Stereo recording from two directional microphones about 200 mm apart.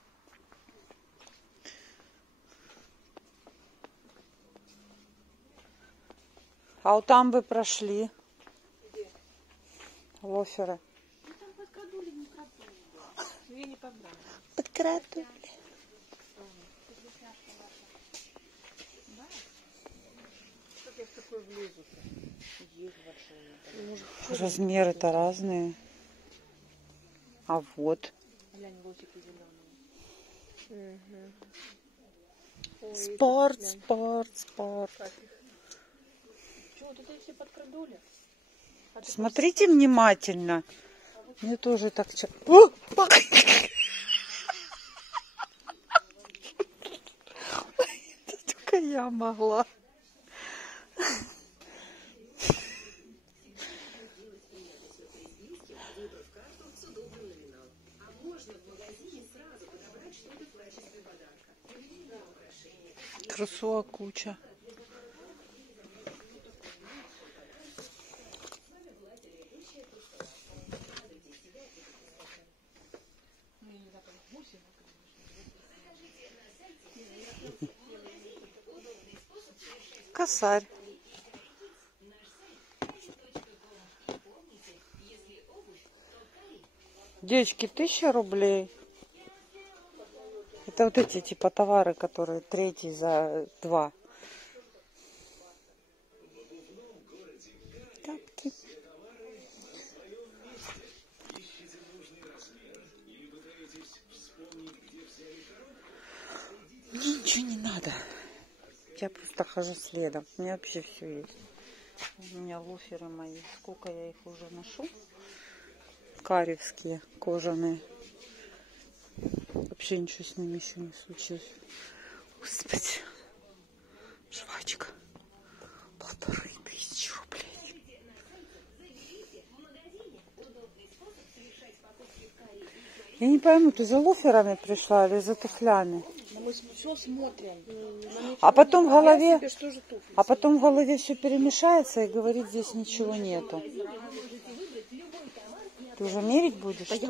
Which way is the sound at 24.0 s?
5° right (ahead or behind).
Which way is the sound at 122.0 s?
5° right (ahead or behind).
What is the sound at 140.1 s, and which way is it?
Speech, 10° right (ahead or behind).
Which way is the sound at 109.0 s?
5° right (ahead or behind).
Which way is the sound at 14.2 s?
15° right (ahead or behind).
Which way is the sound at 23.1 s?
Centre (ahead or behind).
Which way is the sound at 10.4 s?
15° left (ahead or behind).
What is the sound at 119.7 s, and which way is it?
Speech, 25° right (ahead or behind).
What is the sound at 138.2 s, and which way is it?
A man's voice, centre (ahead or behind).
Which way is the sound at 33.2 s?
25° left (ahead or behind).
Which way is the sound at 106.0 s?
5° right (ahead or behind).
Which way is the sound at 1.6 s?
5° right (ahead or behind).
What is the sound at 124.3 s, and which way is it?
Whispering, centre (ahead or behind).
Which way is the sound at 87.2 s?
10° left (ahead or behind).